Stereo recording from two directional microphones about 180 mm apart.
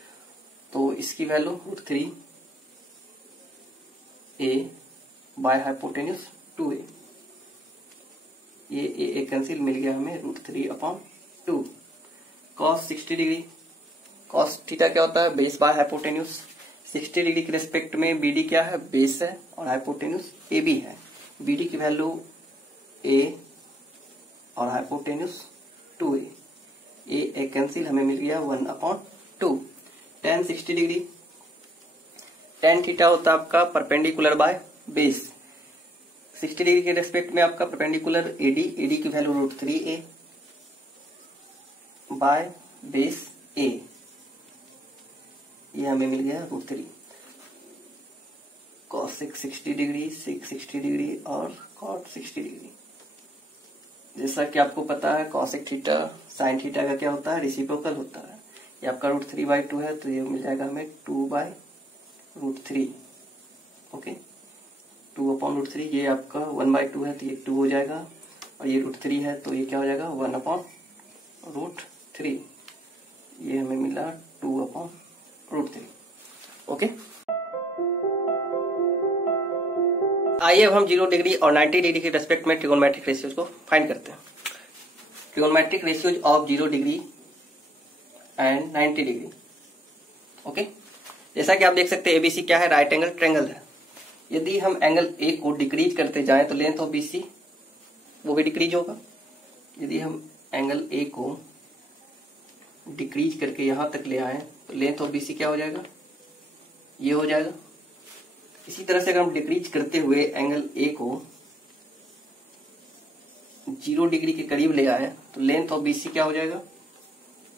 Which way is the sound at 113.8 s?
5° right (ahead or behind).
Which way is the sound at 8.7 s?
10° right (ahead or behind).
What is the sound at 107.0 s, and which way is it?
Speech, centre (ahead or behind).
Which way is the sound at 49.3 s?
10° right (ahead or behind).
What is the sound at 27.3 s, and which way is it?
Speech, 15° right (ahead or behind).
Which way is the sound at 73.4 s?
10° right (ahead or behind).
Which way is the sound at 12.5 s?
10° right (ahead or behind).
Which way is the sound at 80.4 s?
5° right (ahead or behind).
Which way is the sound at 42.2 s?
20° right (ahead or behind).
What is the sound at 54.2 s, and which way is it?
Speech, 10° right (ahead or behind).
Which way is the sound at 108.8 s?
10° right (ahead or behind).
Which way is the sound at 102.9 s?
Centre (ahead or behind).